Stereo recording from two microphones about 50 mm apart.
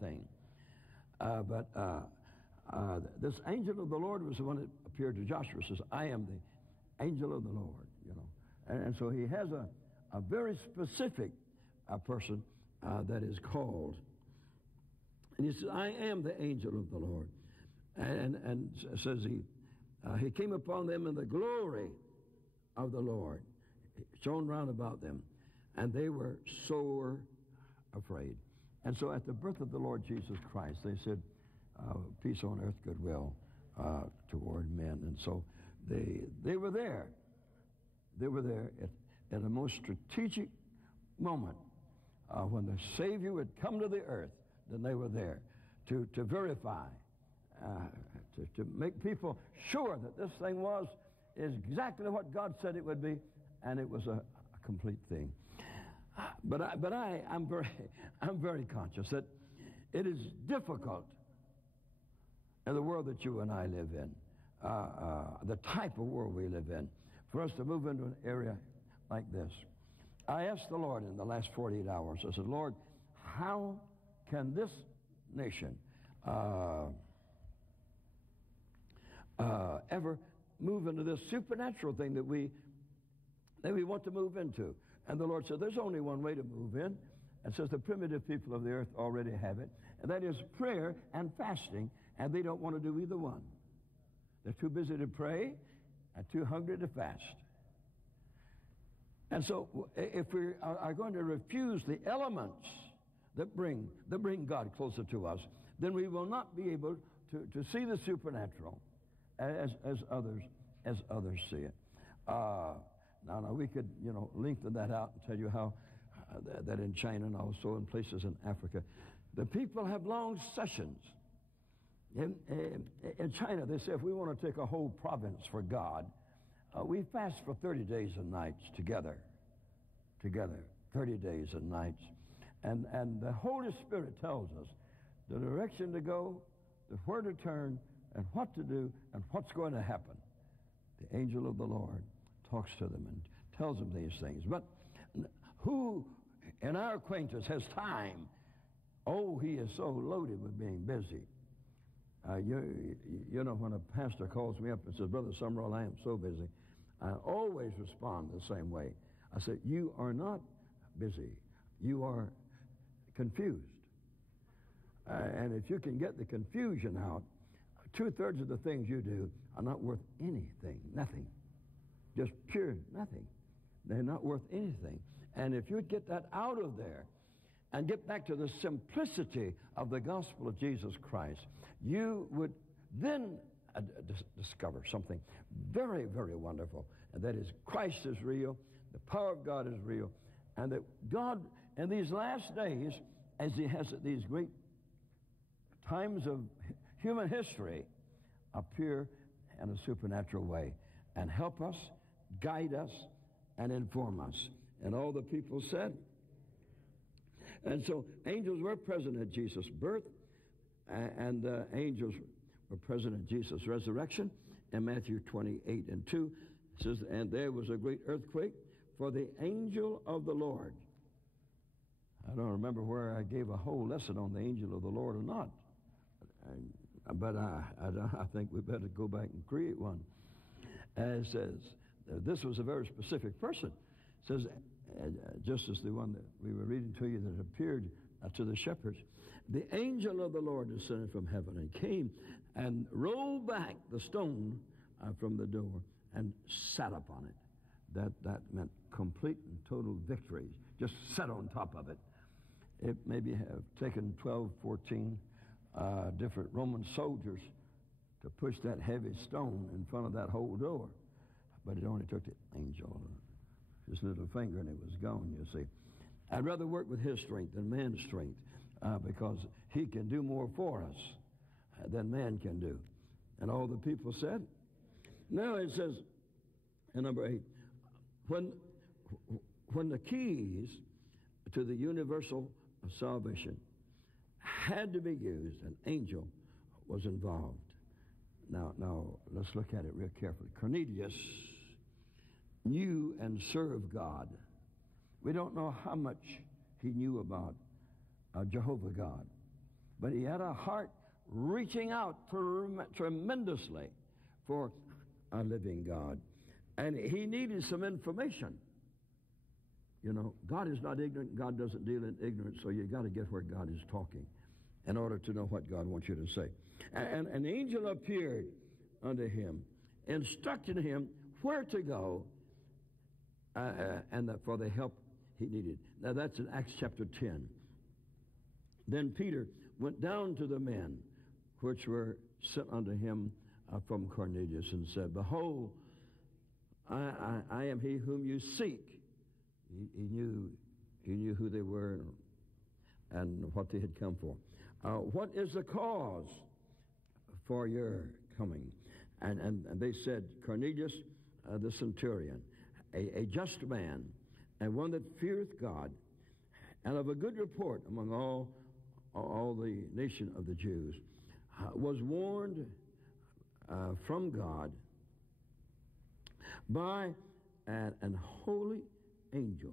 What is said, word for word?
thing. Uh, but uh, uh, this angel of the Lord was the one that appeared to Joshua. Says, I am the angel of the Lord, you know. And, and so he has a, a very specific uh, person uh, that is called. And he says, I am the angel of the Lord. And, and says he, uh, he came upon them in the glory of the Lord, shone round about them, and they were sore afraid. And so at the birth of the Lord Jesus Christ, they said, uh, peace on earth, goodwill uh, toward men. And so they they were there. They were there at, at a most strategic moment uh, when the Savior would come to the earth. Then they were there to, to verify, uh, to, to make people sure that this thing was exactly what God said it would be, and it was a, a complete thing. But I, but I, I'm very, I'm very conscious that it is difficult in the world that you and I live in, uh, uh, the type of world we live in, for us to move into an area like this. I asked the Lord in the last forty-eight hours, I said, Lord, how can this nation uh, uh, ever move into this supernatural thing that we that we want to move into? And the Lord said, there's only one way to move in. And says the primitive people of the earth already have it, and that is prayer and fasting, and they don't want to do either one. They're too busy to pray and too hungry to fast. And so if we are going to refuse the elements that bring that bring God closer to us, then we will not be able to, to see the supernatural as as others as others see it. Uh, now, now we could you know lengthen that out and tell you how uh, that, that in China and also in places in Africa, the people have long sessions. In, in, in China, they say if we want to take a whole province for God, uh, we fast for thirty days and nights together, together, thirty days and nights. And, and the Holy Spirit tells us the direction to go, the where to turn, and what to do, and what's going to happen. The angel of the Lord talks to them and tells them these things. But who in our acquaintance has time? Oh, he is so loaded with being busy. Uh, you, you know, when a pastor calls me up and says, Brother Summerall, I am so busy, I always respond the same way. I say, you are not busy. You are confused. Uh, and if you can get the confusion out, two-thirds of the things you do are not worth anything, nothing. Just pure nothing. They're not worth anything. And if you get that out of there and get back to the simplicity of the gospel of Jesus Christ, you would then uh, dis- discover something very, very wonderful. And that is Christ is real, the power of God is real, and that God in these last days, as he has these great times of human history appear in a supernatural way and help us, guide us, and inform us. And all the people said. And so angels were present at Jesus' birth, and uh, angels were present at Jesus' resurrection. In Matthew twenty-eight and two, it says, and there was a great earthquake, for the angel of the Lord. I don't remember where I gave a whole lesson on the angel of the Lord or not, but I, I, I think we better go back and create one. As it says, this was a very specific person. It says, uh, just as the one that we were reading to you that appeared uh, to the shepherds, the angel of the Lord descended from heaven and came and rolled back the stone uh, from the door and sat upon it. That that meant complete and total victory. Just sat on top of it. It maybe have taken twelve, fourteen uh, different Roman soldiers to push that heavy stone in front of that whole door. But it only took the angel, his little finger, and it was gone, you see. I'd rather work with his strength than man's strength uh, because he can do more for us uh, than man can do. And all the people said. Now it says in number eight, when, when the keys to the universal salvation had to be used, an angel was involved. Now, now let's look at it real carefully. Cornelius knew and served God. We don't know how much he knew about uh, Jehovah God, but he had a heart reaching out trem- tremendously for a living God. And he needed some information. You know, God is not ignorant. God doesn't deal in ignorance, so you got to get where God is talking in order to know what God wants you to say. And an angel appeared unto him, instructing him where to go uh, and the, for the help he needed. Now that's in Acts chapter ten. Then Peter went down to the men which were sent unto him uh, from Cornelius and said, Behold, I, I, I am he whom you seek. He, he knew he knew who they were and what they had come for. Uh, what is the cause for your coming? And, and, and they said, Cornelius uh, the centurion, a, a just man, and one that feareth God, and of a good report among all, all the nation of the Jews, uh, was warned uh, from God by an, an holy angel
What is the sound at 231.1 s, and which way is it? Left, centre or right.
Speech, right.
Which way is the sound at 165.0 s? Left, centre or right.
Right.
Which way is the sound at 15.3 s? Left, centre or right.
Right.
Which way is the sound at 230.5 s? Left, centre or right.
Right.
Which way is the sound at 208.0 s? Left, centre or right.
Right.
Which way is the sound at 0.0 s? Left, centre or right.
Right.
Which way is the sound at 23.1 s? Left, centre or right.
Right.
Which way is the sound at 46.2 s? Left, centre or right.
Right.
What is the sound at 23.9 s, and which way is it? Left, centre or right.
A man's voice, right.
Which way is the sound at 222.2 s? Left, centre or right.
Right.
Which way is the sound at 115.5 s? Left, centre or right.
Right.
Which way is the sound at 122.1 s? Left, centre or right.
Right.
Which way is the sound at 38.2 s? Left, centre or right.
Right.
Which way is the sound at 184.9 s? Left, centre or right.
Right.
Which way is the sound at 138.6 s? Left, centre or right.
Right.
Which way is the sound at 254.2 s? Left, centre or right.
Right.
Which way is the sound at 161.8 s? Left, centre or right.
Right.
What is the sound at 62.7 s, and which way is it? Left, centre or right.
Speech, right.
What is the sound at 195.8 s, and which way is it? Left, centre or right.
A man's voice, right.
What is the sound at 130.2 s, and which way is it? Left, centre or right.
Speech, right.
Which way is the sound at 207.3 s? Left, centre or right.
Right.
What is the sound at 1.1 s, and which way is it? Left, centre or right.
A man's voice, right.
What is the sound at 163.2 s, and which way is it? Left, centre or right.
A man's voice, right.